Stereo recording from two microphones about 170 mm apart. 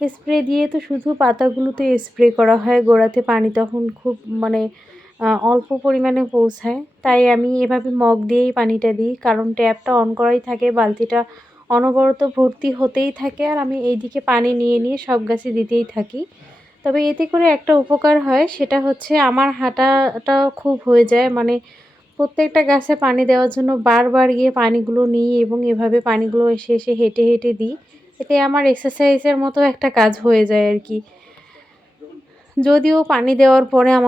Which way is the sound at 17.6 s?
15° right (ahead or behind).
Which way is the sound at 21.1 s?
5° right (ahead or behind).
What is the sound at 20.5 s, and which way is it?
Speech, 15° right (ahead or behind).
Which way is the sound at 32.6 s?
5° left (ahead or behind).